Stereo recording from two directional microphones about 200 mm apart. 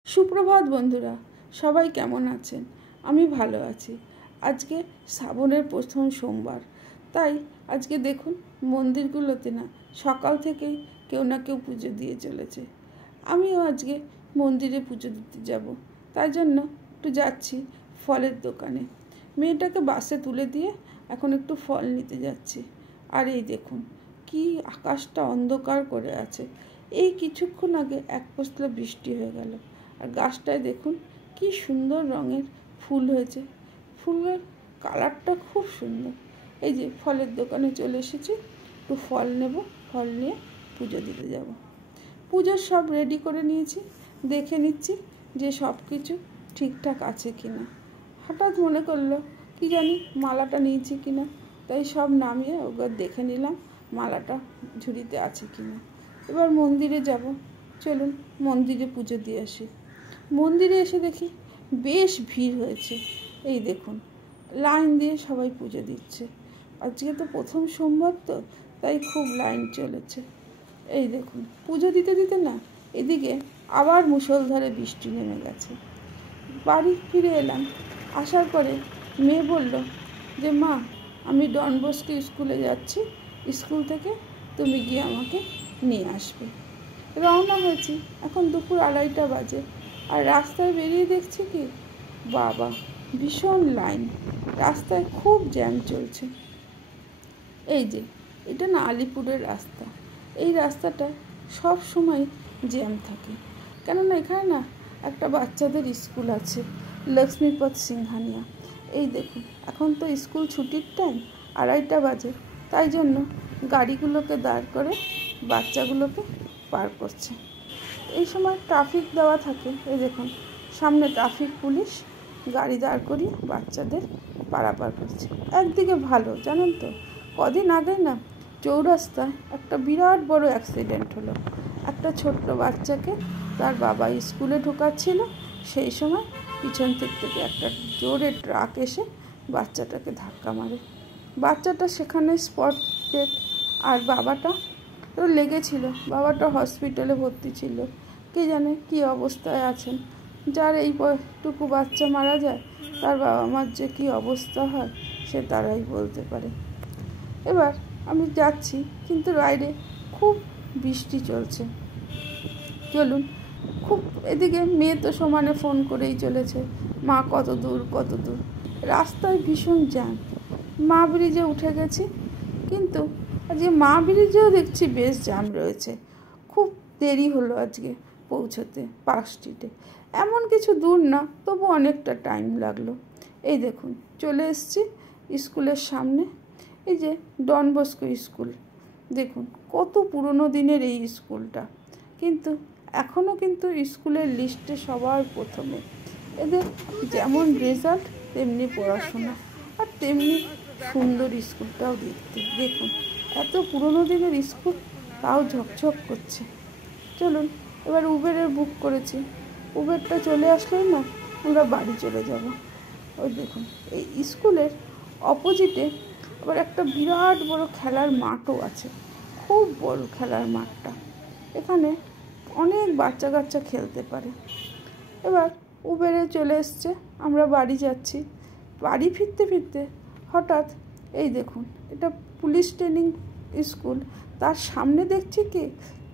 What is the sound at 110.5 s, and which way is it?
A woman's voice, 20° right (ahead or behind).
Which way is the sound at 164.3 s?
15° right (ahead or behind).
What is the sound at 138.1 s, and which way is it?
A woman's voice, 20° right (ahead or behind).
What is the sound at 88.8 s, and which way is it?
A woman's voice, 25° right (ahead or behind).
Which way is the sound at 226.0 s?
15° right (ahead or behind).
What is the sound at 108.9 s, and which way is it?
Music, 20° right (ahead or behind).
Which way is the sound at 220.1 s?
15° right (ahead or behind).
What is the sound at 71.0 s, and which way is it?
A woman's voice, 25° right (ahead or behind).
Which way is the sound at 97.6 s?
25° right (ahead or behind).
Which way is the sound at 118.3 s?
15° right (ahead or behind).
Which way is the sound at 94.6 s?
25° right (ahead or behind).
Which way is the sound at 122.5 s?
15° right (ahead or behind).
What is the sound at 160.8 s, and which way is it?
A woman's voice, 15° right (ahead or behind).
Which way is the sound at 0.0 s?
25° right (ahead or behind).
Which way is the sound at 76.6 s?
25° right (ahead or behind).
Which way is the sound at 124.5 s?
15° right (ahead or behind).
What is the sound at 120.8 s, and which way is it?
A woman's voice, 15° right (ahead or behind).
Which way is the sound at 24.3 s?
25° right (ahead or behind).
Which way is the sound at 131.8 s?
15° right (ahead or behind).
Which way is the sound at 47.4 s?
25° right (ahead or behind).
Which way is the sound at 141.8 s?
15° right (ahead or behind).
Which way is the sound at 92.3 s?
25° right (ahead or behind).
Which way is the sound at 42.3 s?
25° right (ahead or behind).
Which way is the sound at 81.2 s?
25° right (ahead or behind).